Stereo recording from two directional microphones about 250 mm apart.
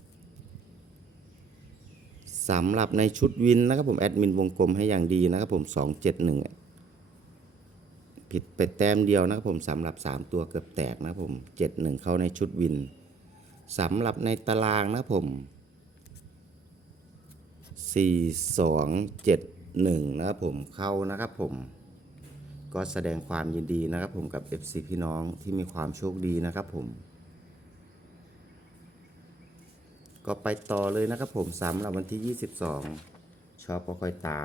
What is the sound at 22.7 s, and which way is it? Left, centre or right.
Speech, centre.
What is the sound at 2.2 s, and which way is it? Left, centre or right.
Speech, right.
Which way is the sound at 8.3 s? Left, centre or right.
Right.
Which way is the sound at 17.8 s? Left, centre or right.
Right.